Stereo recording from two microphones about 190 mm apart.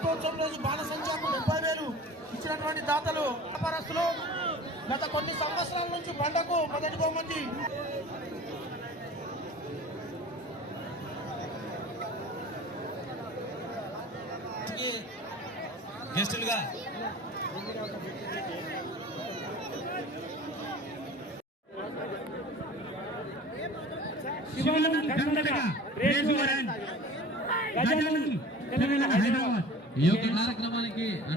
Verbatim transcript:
రోజు బాణసంచాకు డెబ్బై వేలు ఇచ్చినటువంటి దాతలు వ్యాపారస్తులు గత కొన్ని సంవత్సరాల నుంచి బండకు మొదటి బహుమతి గెస్టులుగా శివానంద్ కర్ణాటక హైదరాబాద్ ఈ యొక్క కార్యక్రమానికి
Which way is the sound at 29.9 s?
65° left (ahead or behind).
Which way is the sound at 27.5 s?
45° left (ahead or behind).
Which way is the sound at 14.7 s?
25° left (ahead or behind).